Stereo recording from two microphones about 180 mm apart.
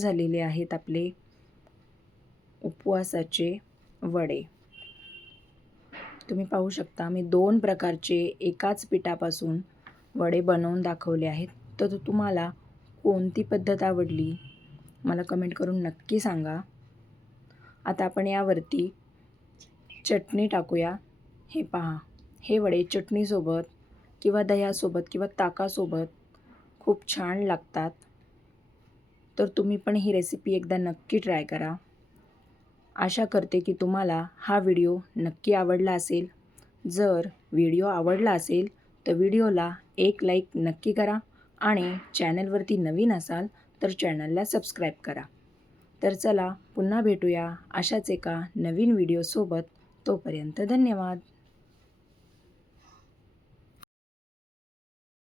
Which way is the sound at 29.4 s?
15° left (ahead or behind).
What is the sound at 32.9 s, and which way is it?
Speech, 15° left (ahead or behind).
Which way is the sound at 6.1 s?
10° left (ahead or behind).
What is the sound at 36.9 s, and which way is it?
Speech, 15° left (ahead or behind).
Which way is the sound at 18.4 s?
15° left (ahead or behind).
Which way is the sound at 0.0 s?
15° left (ahead or behind).